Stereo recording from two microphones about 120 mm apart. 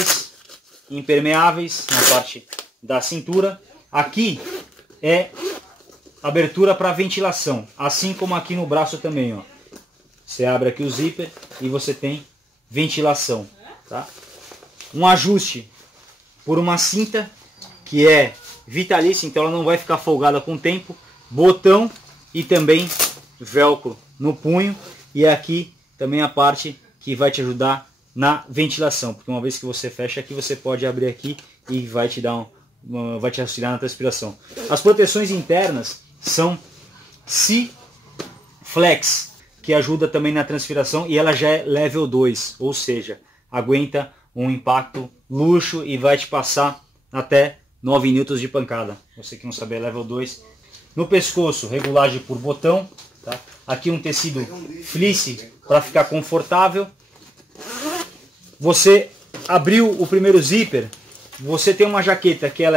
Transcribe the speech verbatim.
laterais, impermeáveis na parte da cintura. Aqui é abertura para ventilação, assim como aqui no braço também, ó. Você abre aqui o zíper e você tem ventilação, tá? Um ajuste por uma cinta que é vitalícia, então ela não vai ficar folgada com o tempo. Botão e também velcro no punho. E aqui também a parte que vai te ajudar na ventilação, porque uma vez que você fecha aqui, você pode abrir aqui e vai te dar um, uma, vai te auxiliar na transpiração. As proteções internas são C-Flex, que ajuda também na transpiração, e ela já é level dois, ou seja, aguenta um impacto luxo e vai te passar até nove newtons de pancada. Você que não sabe, é level dois. No pescoço, regulagem por botão, tá? Aqui um tecido fleece para ficar confortável. Você abriu o primeiro zíper, você tem uma jaqueta que ela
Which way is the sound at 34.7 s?
30° right (ahead or behind).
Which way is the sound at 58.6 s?
20° right (ahead or behind).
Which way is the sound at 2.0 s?
Centre (ahead or behind).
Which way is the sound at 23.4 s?
20° right (ahead or behind).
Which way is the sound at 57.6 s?
5° left (ahead or behind).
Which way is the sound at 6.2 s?
Centre (ahead or behind).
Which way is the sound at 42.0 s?
20° right (ahead or behind).